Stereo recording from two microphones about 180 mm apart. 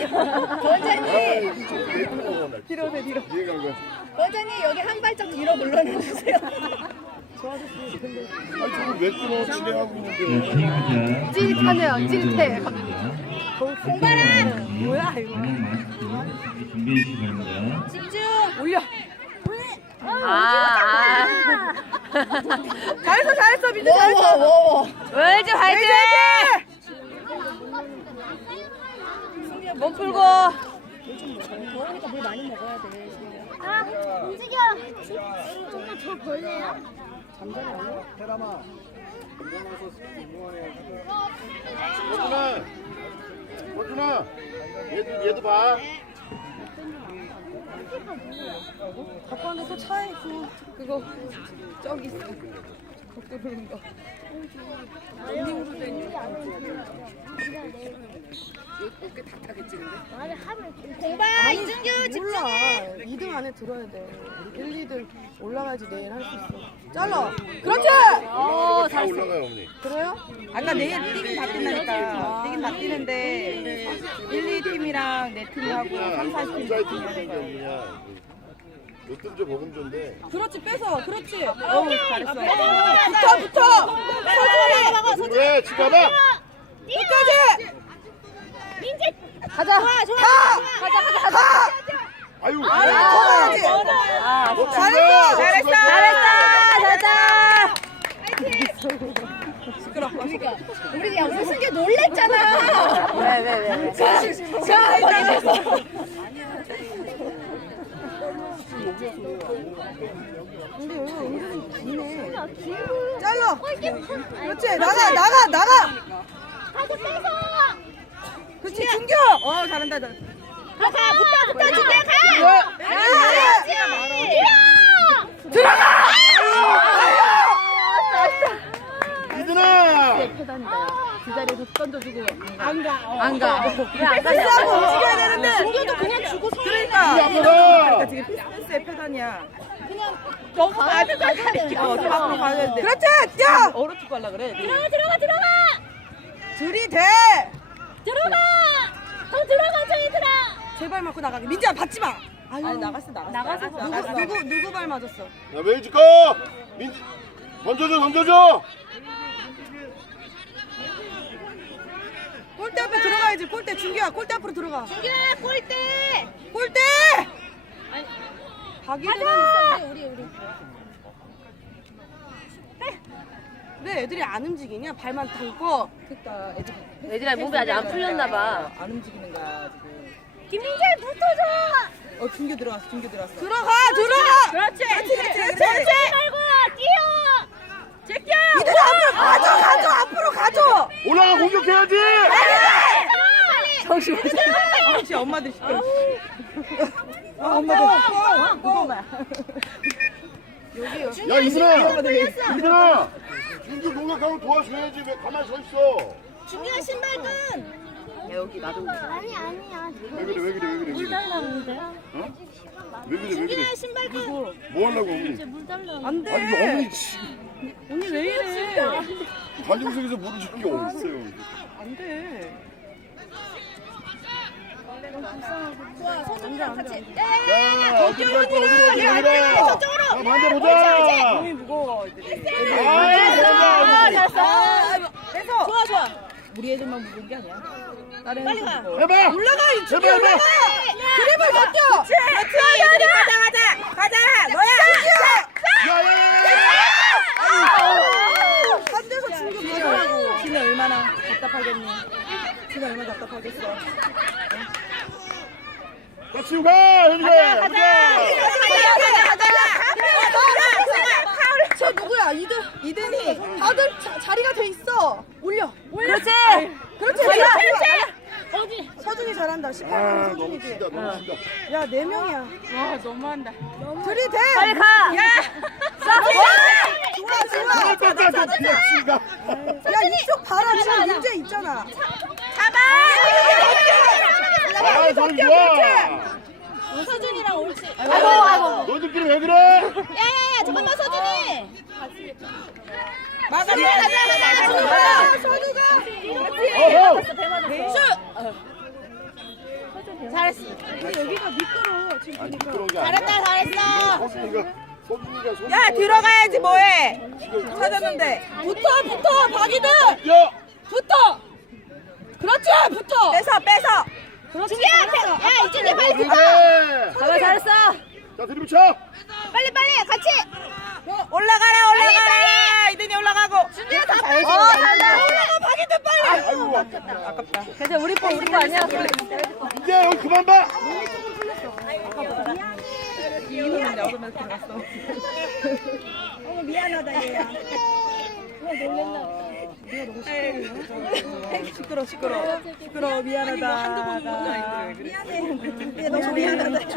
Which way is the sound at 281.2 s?
15° right (ahead or behind).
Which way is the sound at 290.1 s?
30° left (ahead or behind).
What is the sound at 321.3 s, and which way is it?
Speech, 15° right (ahead or behind).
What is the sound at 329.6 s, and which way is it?
Speech, 45° right (ahead or behind).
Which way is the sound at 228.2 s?
40° right (ahead or behind).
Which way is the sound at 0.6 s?
45° left (ahead or behind).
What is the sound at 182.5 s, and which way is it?
Speech, 20° left (ahead or behind).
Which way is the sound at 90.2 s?
25° right (ahead or behind).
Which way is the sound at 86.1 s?
40° right (ahead or behind).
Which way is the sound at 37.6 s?
40° left (ahead or behind).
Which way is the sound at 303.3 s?
30° left (ahead or behind).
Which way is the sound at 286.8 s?
25° left (ahead or behind).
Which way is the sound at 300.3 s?
30° left (ahead or behind).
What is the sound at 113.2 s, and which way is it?
Speech, 20° right (ahead or behind).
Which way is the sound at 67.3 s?
5° right (ahead or behind).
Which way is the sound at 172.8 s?
15° right (ahead or behind).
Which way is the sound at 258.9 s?
30° right (ahead or behind).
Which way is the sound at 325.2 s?
40° right (ahead or behind).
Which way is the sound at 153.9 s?
10° left (ahead or behind).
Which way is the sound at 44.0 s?
55° right (ahead or behind).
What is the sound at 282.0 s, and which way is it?
Chatter, 20° right (ahead or behind).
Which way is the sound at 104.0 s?
40° left (ahead or behind).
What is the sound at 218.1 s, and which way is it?
A woman's voice, 10° right (ahead or behind).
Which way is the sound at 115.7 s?
20° right (ahead or behind).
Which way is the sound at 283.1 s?
50° left (ahead or behind).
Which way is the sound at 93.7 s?
30° right (ahead or behind).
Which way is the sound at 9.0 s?
45° right (ahead or behind).